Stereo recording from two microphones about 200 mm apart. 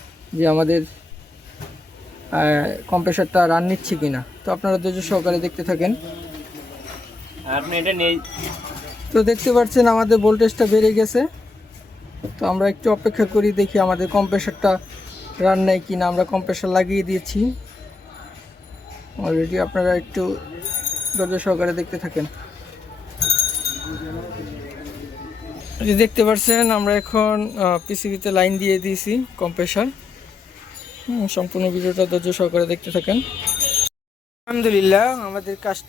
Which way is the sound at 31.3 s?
Centre (ahead or behind).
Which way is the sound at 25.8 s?
5° left (ahead or behind).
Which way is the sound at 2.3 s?
10° right (ahead or behind).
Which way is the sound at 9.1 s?
Centre (ahead or behind).